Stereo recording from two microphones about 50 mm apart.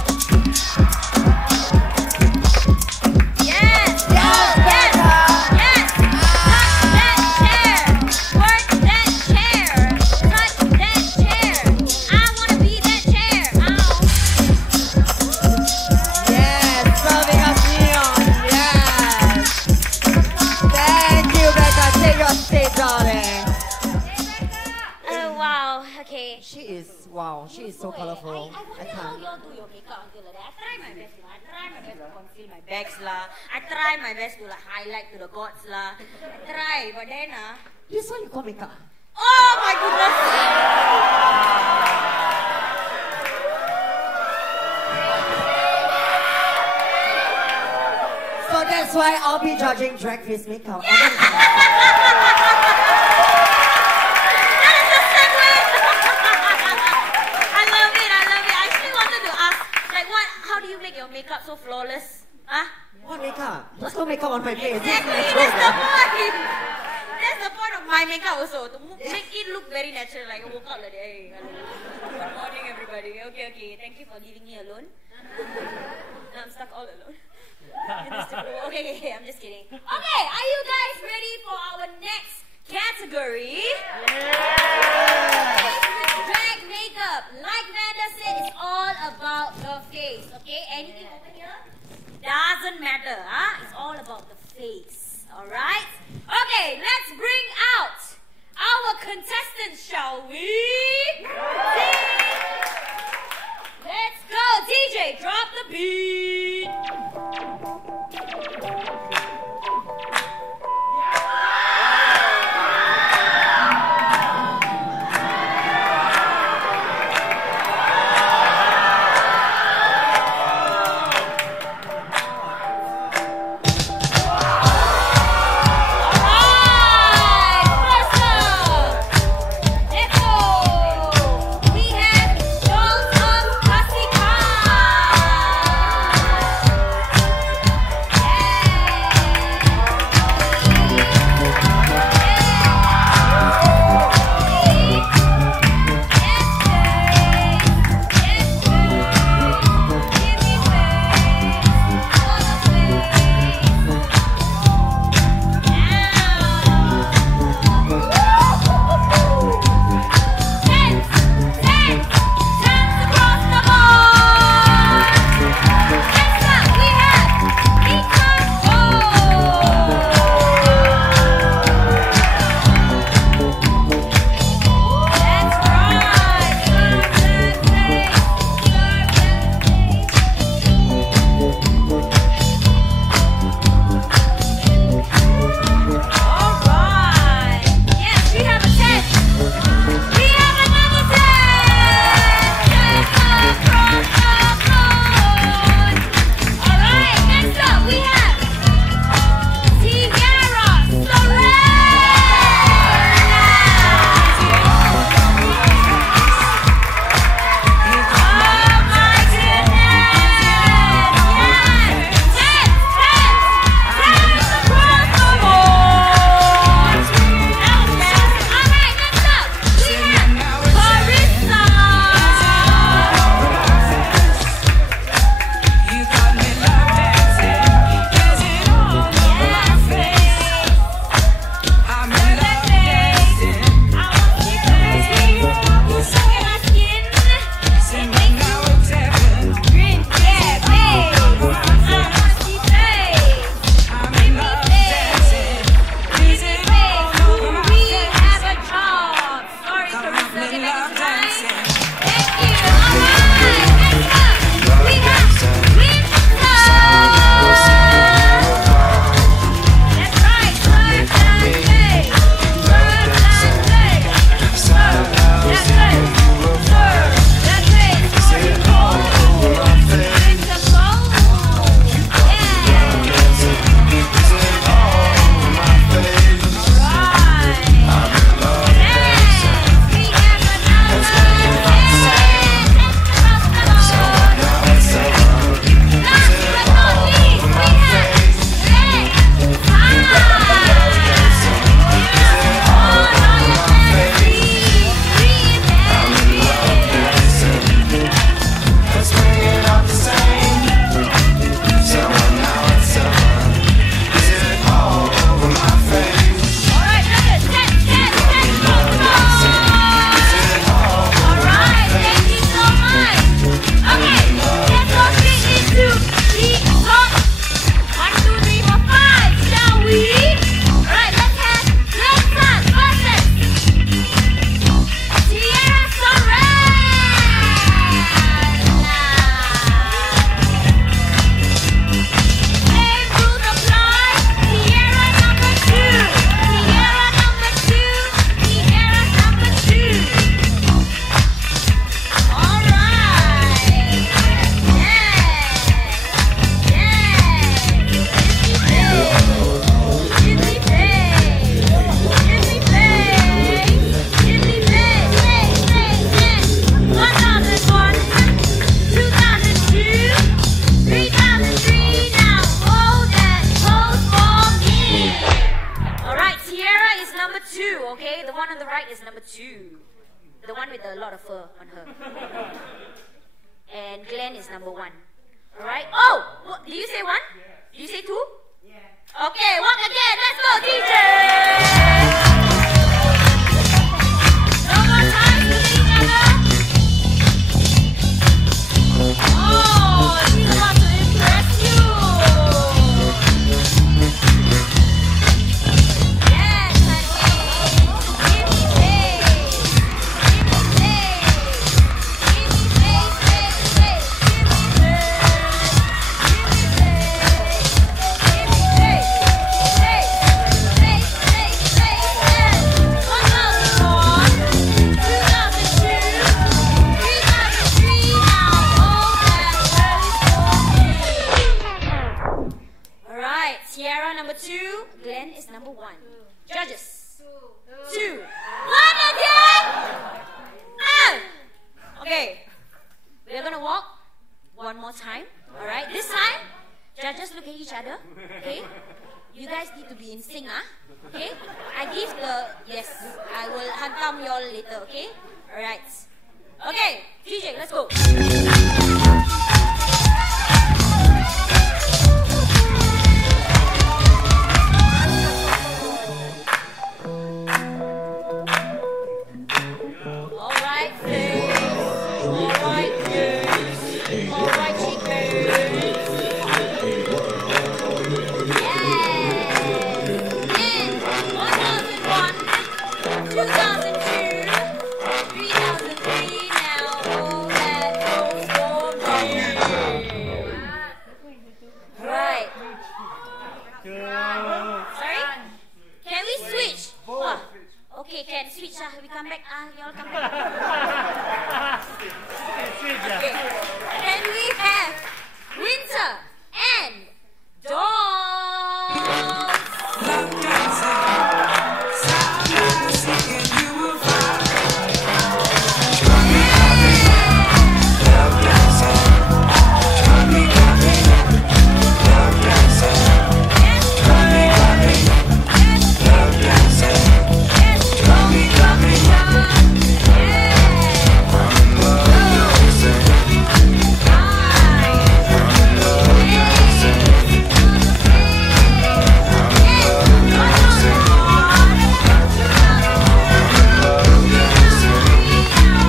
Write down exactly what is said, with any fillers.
Wow, she is so colorful. I, I wonder I how you all do your makeup until like that. I try my best, I try my best to conceal my bags lah. I try my best to like highlight to the gods lah. I try, but then ah. Uh, this one you call makeup? Oh my goodness! So that's why I'll be judging drag face makeup. Your makeup so flawless, huh? What makeup? There's no makeup on my face. Exactly, that's the point. That's the point of my makeup also, to make it look very natural. Like I woke up like, hey, hello. Good morning, everybody. Okay, okay. Thank you for leaving me alone. Now I'm stuck all alone. Okay, okay, I'm just kidding. Okay, are you guys ready for our next category? Yeah. Drag makeup. Like Vanda said, it's all about the face. Okay, anything over here doesn't matter. Huh? It's all about the face. All right. Okay, let's bring out our contestants, shall we? Let's go, D J. Drop the beat. Okay, the one on the right is number two. The one with a lot of fur on her. And Glenn is number one. Alright? Oh! What, did you say one? Did you say two? Yeah. Okay, walk again. Let's go, teacher! No more time to each other. Oh, she's about to impress you. Yes, honey. Give me face. Give me face. Give me face, face, Tiara number two, Glenn is number one. Judges. Two. Two. One again! Ah! Okay. We're gonna walk one more time. Alright? This time, judges look at each other. Okay? You guys need to be in sync, ah? Okay? I give the yes. I will hantam you all later, okay? Alright. Okay, D J, let's go. Okay, can switch ah. We come back ah. Y'all come back. Okay. Then we have Winter and Dawn.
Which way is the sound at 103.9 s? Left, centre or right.
Centre.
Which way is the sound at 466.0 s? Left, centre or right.
Centre.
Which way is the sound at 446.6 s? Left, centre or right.
Centre.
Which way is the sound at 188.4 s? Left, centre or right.
Centre.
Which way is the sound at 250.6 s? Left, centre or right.
Centre.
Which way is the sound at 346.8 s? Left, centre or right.
Centre.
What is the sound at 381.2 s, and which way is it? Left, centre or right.
Music, centre.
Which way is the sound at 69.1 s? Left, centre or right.
Centre.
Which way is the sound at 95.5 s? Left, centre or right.
Centre.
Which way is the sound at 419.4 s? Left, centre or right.
Centre.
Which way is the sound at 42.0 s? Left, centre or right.
Left.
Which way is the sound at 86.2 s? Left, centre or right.
Centre.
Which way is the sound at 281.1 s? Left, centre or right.
Centre.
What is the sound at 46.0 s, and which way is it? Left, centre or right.
Choir, centre.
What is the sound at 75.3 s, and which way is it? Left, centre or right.
Speech, left.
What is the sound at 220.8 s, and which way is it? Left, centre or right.
Music, centre.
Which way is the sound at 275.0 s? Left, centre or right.
Centre.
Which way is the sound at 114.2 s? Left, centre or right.
Left.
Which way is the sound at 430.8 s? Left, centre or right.
Centre.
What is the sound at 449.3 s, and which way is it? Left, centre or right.
Music, centre.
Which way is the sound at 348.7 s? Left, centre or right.
Centre.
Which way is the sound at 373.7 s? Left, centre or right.
Centre.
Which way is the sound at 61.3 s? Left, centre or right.
Centre.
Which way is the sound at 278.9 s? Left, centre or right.
Centre.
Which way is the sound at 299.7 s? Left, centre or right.
Centre.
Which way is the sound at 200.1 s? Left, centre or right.
Centre.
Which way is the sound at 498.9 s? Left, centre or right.
Centre.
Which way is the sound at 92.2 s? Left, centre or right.
Centre.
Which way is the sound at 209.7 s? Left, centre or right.
Centre.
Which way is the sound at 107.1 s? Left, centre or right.
Centre.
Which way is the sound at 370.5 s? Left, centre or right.
Centre.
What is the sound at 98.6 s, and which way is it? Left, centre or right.
A woman's voice, centre.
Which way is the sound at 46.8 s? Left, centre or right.
Left.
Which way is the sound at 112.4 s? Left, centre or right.
Right.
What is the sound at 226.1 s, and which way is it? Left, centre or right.
Music, centre.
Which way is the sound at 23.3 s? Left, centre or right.
Centre.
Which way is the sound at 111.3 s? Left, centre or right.
Right.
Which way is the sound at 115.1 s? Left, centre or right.
Centre.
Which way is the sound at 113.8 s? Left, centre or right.
Left.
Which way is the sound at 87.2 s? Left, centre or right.
Centre.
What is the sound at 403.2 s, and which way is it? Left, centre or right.
Music, centre.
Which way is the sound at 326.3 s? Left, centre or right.
Centre.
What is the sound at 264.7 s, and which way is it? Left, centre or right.
Music, centre.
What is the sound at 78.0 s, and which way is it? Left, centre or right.
Speech, centre.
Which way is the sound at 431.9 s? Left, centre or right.
Centre.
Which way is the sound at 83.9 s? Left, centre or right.
Left.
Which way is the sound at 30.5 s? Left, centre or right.
Centre.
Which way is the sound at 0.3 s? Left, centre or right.
Centre.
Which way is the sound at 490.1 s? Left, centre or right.
Centre.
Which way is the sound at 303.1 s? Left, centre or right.
Centre.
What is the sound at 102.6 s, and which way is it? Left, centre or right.
Applause, left.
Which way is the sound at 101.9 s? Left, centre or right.
Left.